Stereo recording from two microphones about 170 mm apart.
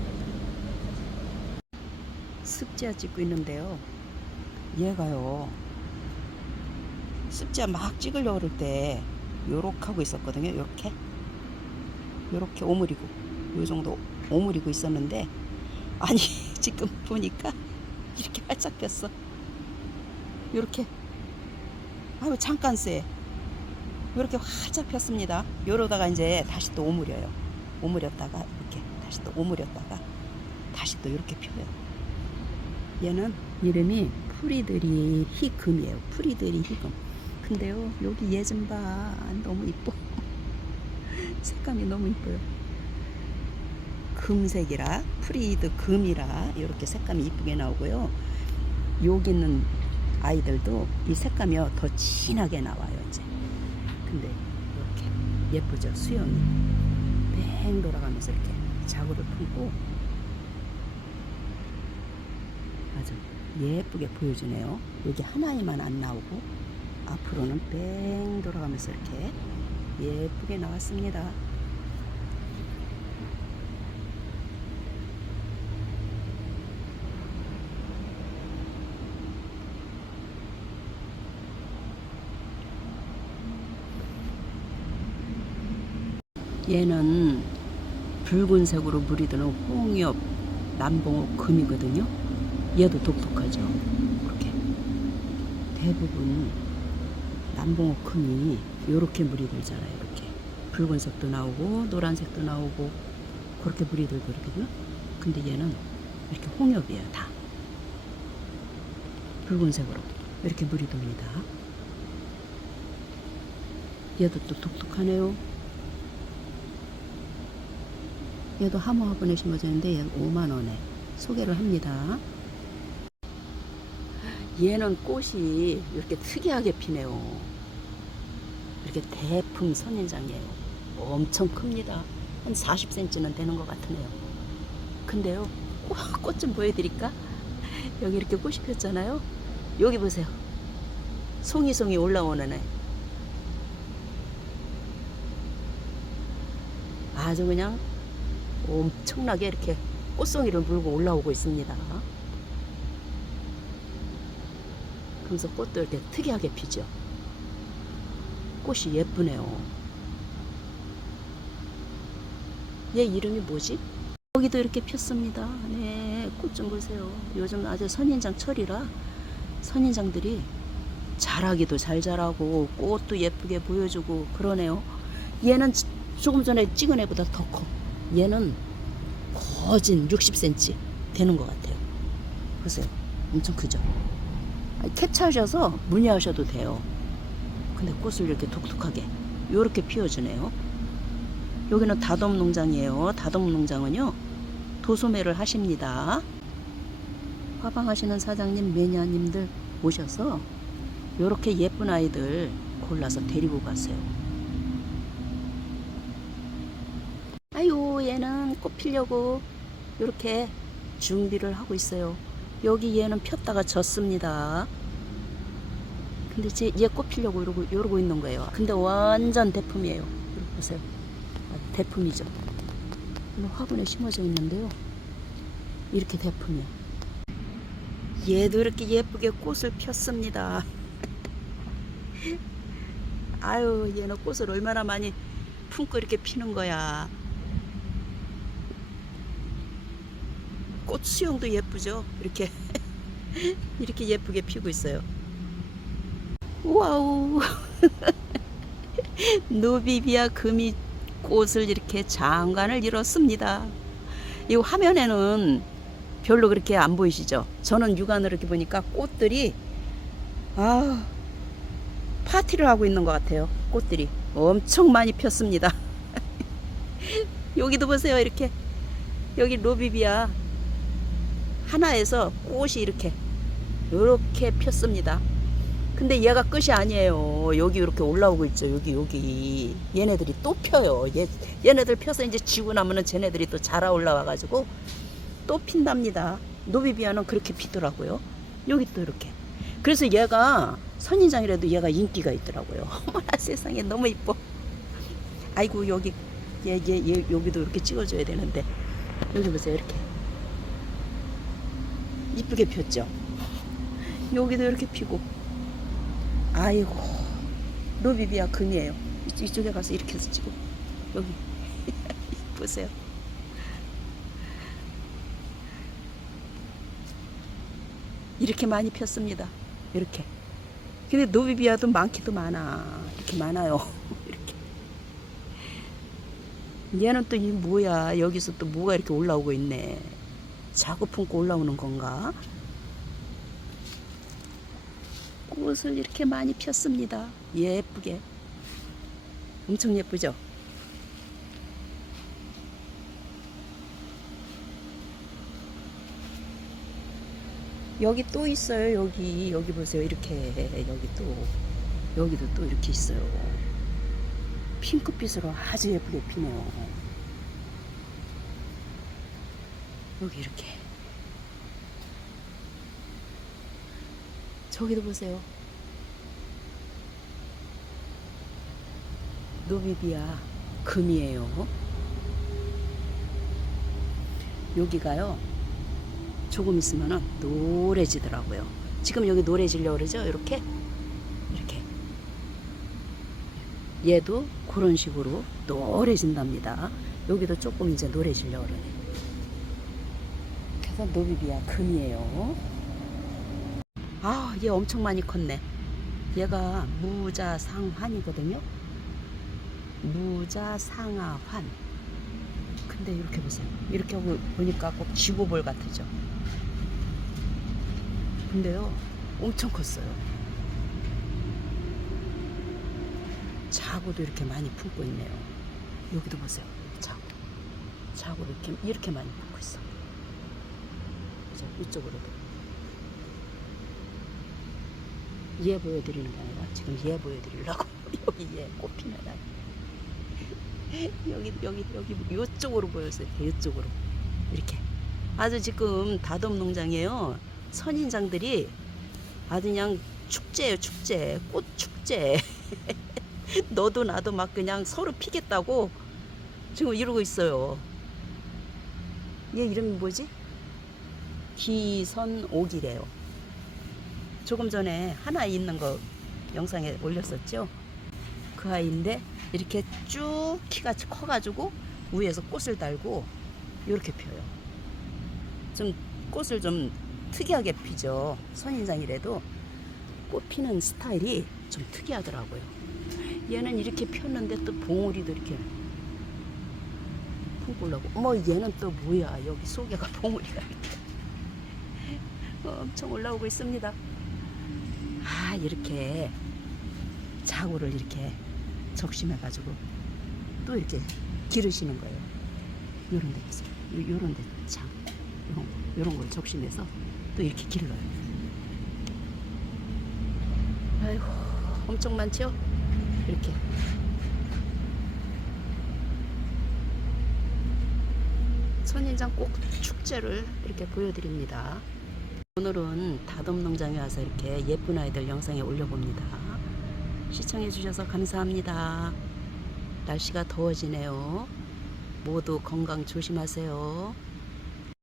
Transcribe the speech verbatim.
습지야 찍고 있는데요. 얘가요 습지야 막 찍으려고 그럴 때 요렇게 하고 있었거든요. 요렇게 요렇게 오므리고 요 정도 오므리고 있었는데 아니 지금 보니까 이렇게 활짝 폈어. 요렇게 아유 잠깐 쎄 요렇게 활짝 폈습니다. 요러다가 이제 다시 또 오므려요. 오므렸다가 이렇게 다시 또 오므렸다가 다시 또 이렇게 펴요. 얘는 이름이 프리드리 히금이에요. 프리드리 히금. 근데요 여기 얘 좀 봐. 너무 이뻐. 색감이 너무 이뻐요. 금색이라 프리드 금이라 이렇게 색감이 이쁘게 나오고요. 여기 있는 아이들도 이 색감이 더 진하게 나와요. 이제 근데 이렇게 예쁘죠. 수영이 뱅 돌아가면서 이렇게 자구를 품고 아주 예쁘게 보여주네요. 여기 하나에만 안 나오고 앞으로는 뱅 돌아가면서 이렇게 예쁘게 나왔습니다. 얘는 붉은색으로 물이 드는 홍엽 남봉옥 금이거든요. 얘도 독특하죠. 이렇게 대부분 남봉옥 금이 이렇게 물이 들잖아요. 이렇게 붉은색도 나오고 노란색도 나오고 그렇게 물이 들고 그러거든요. 근데 얘는 이렇게 홍엽이에요. 다 붉은색으로 이렇게 물이 돕니다. 얘도 또 독특하네요. 얘도 하모 화분에 심어졌는데 얘는 오만 원에 소개를 합니다. 얘는 꽃이 이렇게 특이하게 피네요. 이렇게 대품 선인장이에요. 엄청 큽니다. 한 사십 센티미터는 되는 것 같으네요. 근데요 꽃 좀 보여드릴까? 여기 이렇게 꽃이 폈잖아요. 여기 보세요. 송이송이 올라오는 애. 아주 그냥 엄청나게 이렇게 꽃송이를 물고 올라오고 있습니다. 그래서 꽃도 이렇게 특이하게 피죠. 꽃이 예쁘네요. 얘 이름이 뭐지? 여기도 이렇게 폈습니다. 네, 꽃 좀 보세요. 요즘 아주 선인장 철이라 선인장들이 자라기도 잘 자라고 꽃도 예쁘게 보여주고 그러네요. 얘는 조금 전에 찍은 애보다 더 커. 얘는 거진 육십 센티미터 되는 것 같아요. 보세요. 엄청 크죠? 캡처하셔서 문의하셔도 돼요. 근데 꽃을 이렇게 독특하게 이렇게 피워주네요. 여기는 다돔 농장이에요. 다돔 농장은요 도소매를 하십니다. 화방하시는 사장님 매니아님들 오셔서 이렇게 예쁜 아이들 골라서 데리고 가세요. 아유 얘는 꽃 피려고 이렇게 준비를 하고 있어요. 여기 얘는 폈다가 졌습니다. 근데 제 얘 꽃 피려고 이러고, 이러고 있는 거예요. 근데 완전 대품이에요. 이렇게 보세요. 대품이죠. 화분에 심어져 있는데요. 이렇게 대품이야. 얘도 이렇게 예쁘게 꽃을 폈습니다. 아유 얘는 꽃을 얼마나 많이 품고 이렇게 피는 거야. 꽃 수영도 예쁘죠? 이렇게 이렇게 예쁘게 피고 있어요. 와우. 누비비아 금이 꽃을 이렇게 장관을 이뤘습니다. 이 화면에는 별로 그렇게 안 보이시죠? 저는 육안으로 이렇게 보니까 꽃들이 아 파티를 하고 있는 것 같아요. 꽃들이 엄청 많이 폈습니다. 여기도 보세요. 이렇게 여기 로비비아 하나에서 꽃이 이렇게 이렇게 폈습니다. 근데 얘가 끝이 아니에요. 여기 이렇게 올라오고 있죠. 여기 여기 얘네들이 또 펴요. 얘, 얘네들 펴서 이제 지고 나면은 쟤네들이 또 자라 올라와 가지고 또 핀답니다. 노비비아는 그렇게 피더라고요. 여기 또 이렇게. 그래서 얘가 선인장이라도 얘가 인기가 있더라고요. 어머나 세상에 너무 이뻐. 아이고 여기 얘, 얘, 얘 여기도 이렇게 찍어줘야 되는데 여기 보세요. 이렇게 이쁘게 폈죠. 여기도 이렇게 피고. 아이고 로비비아 금이에요. 이쪽에 가서 이렇게 해서 찍고 여기 보세요. 이렇게 많이 폈습니다. 이렇게. 근데 노비비아도 많기도 많아. 이렇게 많아요. 이렇게. 얘는 또 이 뭐야? 여기서 또 뭐가 이렇게 올라오고 있네. 자구 품고 올라오는 건가? 꽃을 이렇게 많이 폈습니다. 예쁘게. 엄청 예쁘죠? 여기 또 있어요. 여기 여기 보세요. 이렇게 여기 또 여기도 또 이렇게 있어요. 핑크빛으로 아주 예쁘게 피네요. 여기 이렇게. 저기도 보세요. 노비비아 금이에요. 여기가요 조금 있으면은 노래지더라고요. 지금 여기 노래지려고 그러죠. 이렇게 이렇게 얘도 그런 식으로 노래진답니다. 여기도 조금 이제 노래지려고 그러네. 그래서 노비비아 금이에요. 아, 얘 엄청 많이 컸네. 얘가 무자상환이거든요. 무자상아환. 근데 이렇게 보세요. 이렇게 하고 보니까 꼭 지고볼 같으죠. 근데요, 엄청 컸어요. 자구도 이렇게 많이 품고 있네요. 여기도 보세요. 자구. 자구도 이렇게, 이렇게 많이 품고 있어. 그죠? 이쪽으로도. 얘 보여드리는 게 아니라 지금 얘 보여드리려고. 여기 얘 꽃피면 여기 여기 여기 이쪽으로 보였어요. 이쪽으로 이렇게 아주 지금 다돔 농장이에요. 선인장들이 아주 그냥 축제예요. 축제, 꽃 축제. 너도 나도 막 그냥 서로 피겠다고 지금 이러고 있어요. 얘 이름이 뭐지? 기선옥이래요. 조금 전에 하나 있는 거 영상에 올렸었죠. 그 아이인데 이렇게 쭉 키가 커가지고 위에서 꽃을 달고 이렇게 펴요. 좀 꽃을 좀 특이하게 피죠. 선인장이라도 꽃 피는 스타일이 좀 특이하더라고요. 얘는 이렇게 폈는데 또 봉우리도 이렇게 품고 올라오고. 어머, 얘는 또 뭐야? 여기 속에가 봉우리가 이렇게 엄청 올라오고 있습니다. 아, 이렇게 자구를 이렇게 적심해 가지고 또 이렇게 기르시는 거예요. 요런 데 보세요. 요런 데 장, 요런 거, 요런 걸 적심해서 또 이렇게 길러요. 아이고, 엄청 많죠? 이렇게. 선인장 꼭 축제를 이렇게 보여드립니다. 오늘은 다돔 농장에 와서 이렇게 예쁜 아이들 영상에 올려봅니다. 시청해 주셔서 감사합니다. 날씨가 더워지네요. 모두 건강 조심하세요.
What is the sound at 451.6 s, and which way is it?
Speech, 30° right (ahead or behind).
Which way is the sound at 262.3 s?
Centre (ahead or behind).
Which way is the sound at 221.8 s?
15° left (ahead or behind).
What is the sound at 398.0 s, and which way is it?
Speech, 10° left (ahead or behind).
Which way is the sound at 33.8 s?
10° right (ahead or behind).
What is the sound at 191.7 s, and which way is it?
Speech, centre (ahead or behind).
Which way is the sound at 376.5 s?
Centre (ahead or behind).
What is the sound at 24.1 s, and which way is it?
Speech, centre (ahead or behind).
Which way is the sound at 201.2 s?
5° right (ahead or behind).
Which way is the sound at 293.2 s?
5° left (ahead or behind).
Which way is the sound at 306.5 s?
10° right (ahead or behind).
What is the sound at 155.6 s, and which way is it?
Speech, centre (ahead or behind).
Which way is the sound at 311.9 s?
5° left (ahead or behind).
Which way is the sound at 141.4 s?
Centre (ahead or behind).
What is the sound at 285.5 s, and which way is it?
Speech, 10° right (ahead or behind).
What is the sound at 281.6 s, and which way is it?
Speech, 10° left (ahead or behind).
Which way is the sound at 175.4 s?
15° right (ahead or behind).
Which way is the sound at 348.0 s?
15° right (ahead or behind).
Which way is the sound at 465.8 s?
10° left (ahead or behind).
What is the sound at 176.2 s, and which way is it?
A woman's voice, 30° right (ahead or behind).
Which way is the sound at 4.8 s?
5° left (ahead or behind).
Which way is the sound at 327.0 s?
10° left (ahead or behind).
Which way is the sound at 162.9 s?
Centre (ahead or behind).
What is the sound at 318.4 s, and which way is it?
Speech, 5° right (ahead or behind).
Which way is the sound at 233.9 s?
25° left (ahead or behind).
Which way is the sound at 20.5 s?
Centre (ahead or behind).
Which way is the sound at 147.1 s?
Centre (ahead or behind).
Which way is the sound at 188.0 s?
Centre (ahead or behind).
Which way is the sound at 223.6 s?
20° left (ahead or behind).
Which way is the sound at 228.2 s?
Centre (ahead or behind).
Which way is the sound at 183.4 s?
25° right (ahead or behind).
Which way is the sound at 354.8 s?
Centre (ahead or behind).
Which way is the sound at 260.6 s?
5° right (ahead or behind).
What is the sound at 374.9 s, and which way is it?
Speech, centre (ahead or behind).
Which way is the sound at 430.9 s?
Centre (ahead or behind).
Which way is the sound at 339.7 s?
10° right (ahead or behind).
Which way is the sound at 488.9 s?
Centre (ahead or behind).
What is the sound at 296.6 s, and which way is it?
Speech, 20° left (ahead or behind).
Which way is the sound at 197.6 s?
15° right (ahead or behind).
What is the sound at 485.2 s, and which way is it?
Speech, 5° right (ahead or behind).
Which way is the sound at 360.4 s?
5° right (ahead or behind).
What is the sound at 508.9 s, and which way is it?
Speech, centre (ahead or behind).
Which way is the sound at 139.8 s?
5° left (ahead or behind).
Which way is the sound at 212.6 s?
Centre (ahead or behind).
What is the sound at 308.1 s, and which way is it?
Speech, 20° right (ahead or behind).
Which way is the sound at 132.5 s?
40° left (ahead or behind).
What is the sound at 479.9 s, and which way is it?
Speech, 5° left (ahead or behind).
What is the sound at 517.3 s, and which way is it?
Speech, 10° right (ahead or behind).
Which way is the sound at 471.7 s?
5° right (ahead or behind).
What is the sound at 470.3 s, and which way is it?
Speech, 25° left (ahead or behind).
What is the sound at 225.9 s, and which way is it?
Speech, 15° left (ahead or behind).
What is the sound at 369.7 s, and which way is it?
Speech, 10° right (ahead or behind).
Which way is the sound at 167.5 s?
Centre (ahead or behind).